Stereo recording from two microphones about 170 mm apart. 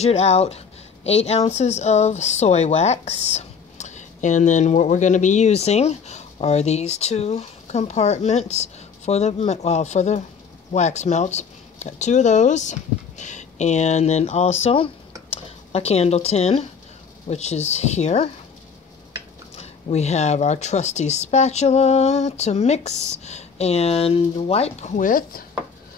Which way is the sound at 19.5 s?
40° left (ahead or behind).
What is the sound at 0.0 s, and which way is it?
Speech, 40° left (ahead or behind).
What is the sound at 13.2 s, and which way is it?
A woman's voice, 45° left (ahead or behind).